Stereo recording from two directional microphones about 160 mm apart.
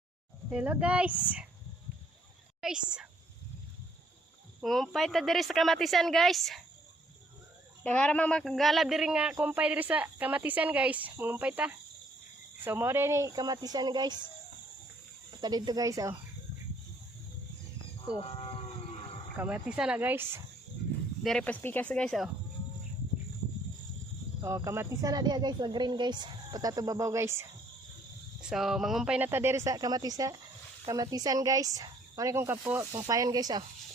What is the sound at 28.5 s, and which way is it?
Speech, centre (ahead or behind).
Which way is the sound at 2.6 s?
5° right (ahead or behind).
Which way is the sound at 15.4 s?
25° right (ahead or behind).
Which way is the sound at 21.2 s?
5° left (ahead or behind).